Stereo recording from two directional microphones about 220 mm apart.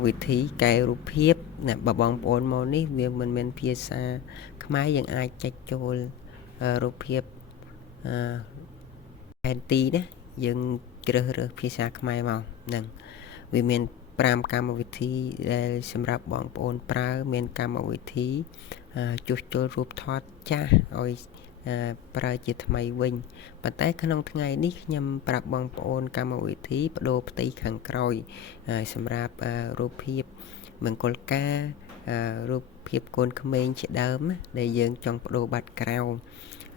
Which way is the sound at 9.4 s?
50° left (ahead or behind).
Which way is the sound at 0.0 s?
50° left (ahead or behind).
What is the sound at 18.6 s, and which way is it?
Speech, 50° left (ahead or behind).